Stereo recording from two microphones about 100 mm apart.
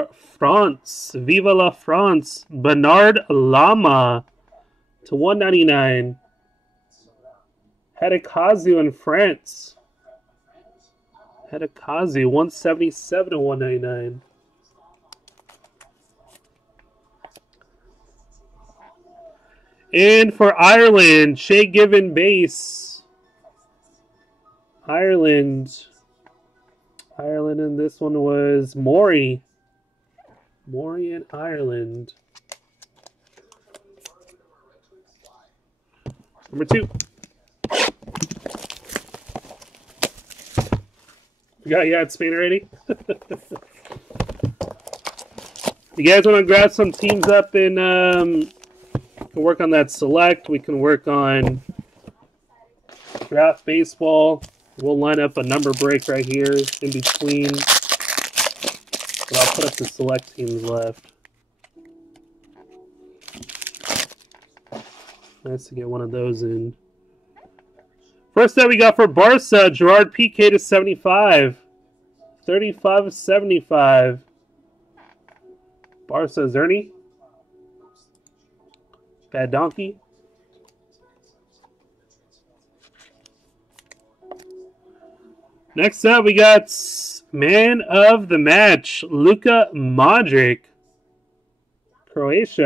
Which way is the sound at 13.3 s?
20° left (ahead or behind).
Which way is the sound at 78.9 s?
5° left (ahead or behind).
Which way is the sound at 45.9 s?
5° right (ahead or behind).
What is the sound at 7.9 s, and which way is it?
Speech, 20° left (ahead or behind).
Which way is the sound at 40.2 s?
25° right (ahead or behind).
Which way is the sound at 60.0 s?
10° right (ahead or behind).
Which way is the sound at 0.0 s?
5° right (ahead or behind).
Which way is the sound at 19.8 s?
5° right (ahead or behind).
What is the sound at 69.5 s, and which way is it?
Speech, centre (ahead or behind).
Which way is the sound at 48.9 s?
15° right (ahead or behind).